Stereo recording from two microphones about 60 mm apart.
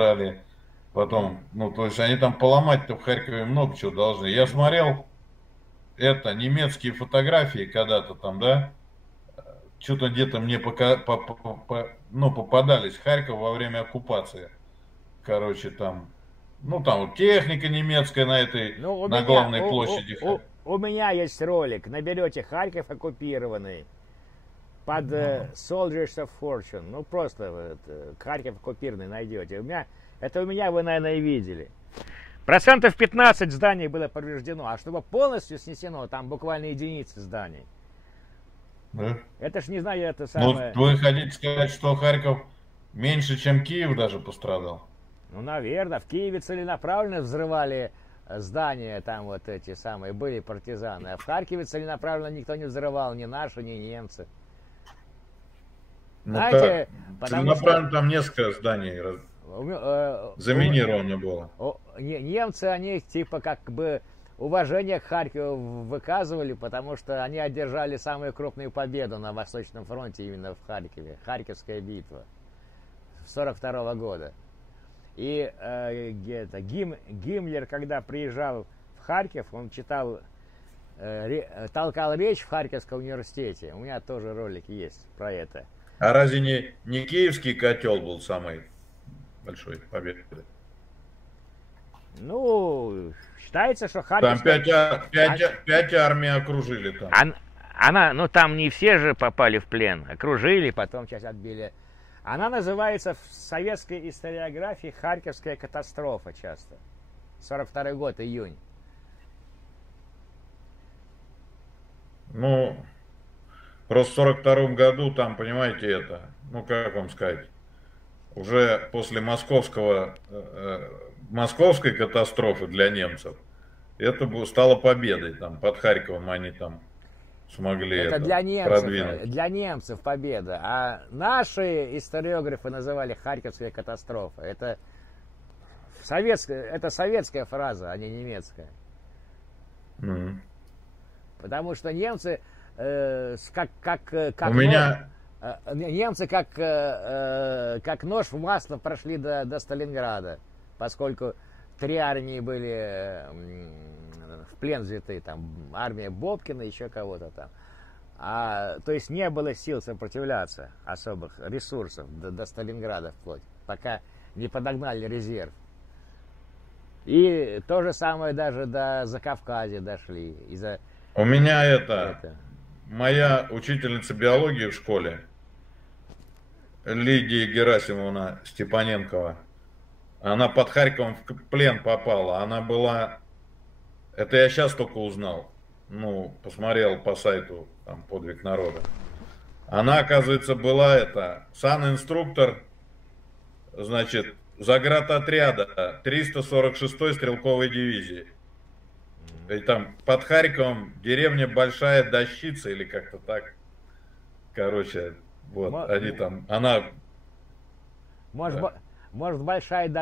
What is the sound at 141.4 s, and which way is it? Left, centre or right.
Speech, left.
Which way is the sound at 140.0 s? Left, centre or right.
Centre.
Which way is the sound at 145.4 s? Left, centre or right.
Left.